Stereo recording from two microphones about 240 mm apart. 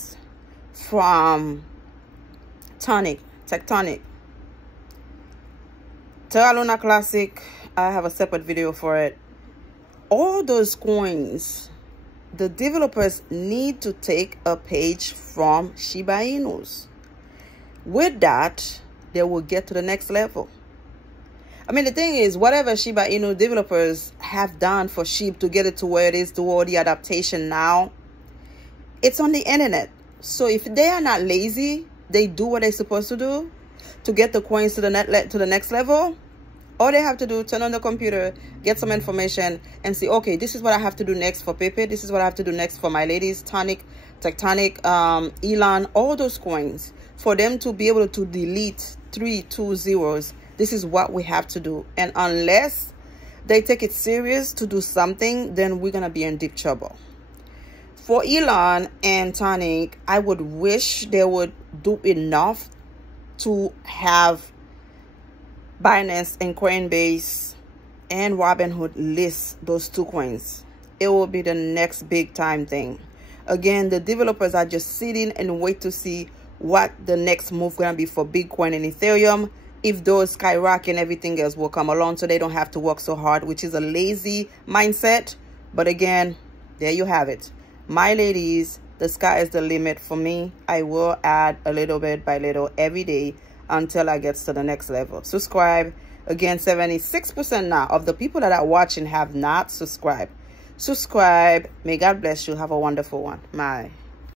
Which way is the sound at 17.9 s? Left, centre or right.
Centre.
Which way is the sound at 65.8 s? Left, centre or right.
Centre.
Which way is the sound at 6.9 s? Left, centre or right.
Centre.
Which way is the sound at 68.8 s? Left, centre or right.
Centre.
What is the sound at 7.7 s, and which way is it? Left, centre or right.
A woman's voice, centre.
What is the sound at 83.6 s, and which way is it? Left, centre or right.
Speech, centre.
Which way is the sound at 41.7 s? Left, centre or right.
Centre.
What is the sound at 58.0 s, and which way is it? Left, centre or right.
Speech, centre.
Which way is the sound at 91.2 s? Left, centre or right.
Centre.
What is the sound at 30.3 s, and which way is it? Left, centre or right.
Speech, centre.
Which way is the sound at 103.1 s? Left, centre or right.
Centre.